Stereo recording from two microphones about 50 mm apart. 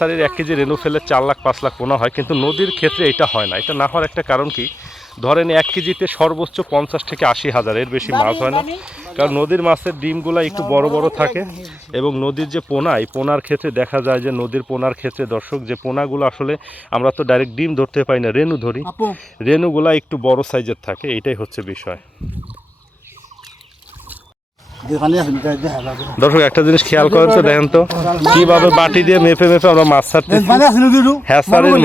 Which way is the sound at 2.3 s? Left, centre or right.
Centre.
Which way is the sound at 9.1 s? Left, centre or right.
Right.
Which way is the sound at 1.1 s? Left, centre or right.
Centre.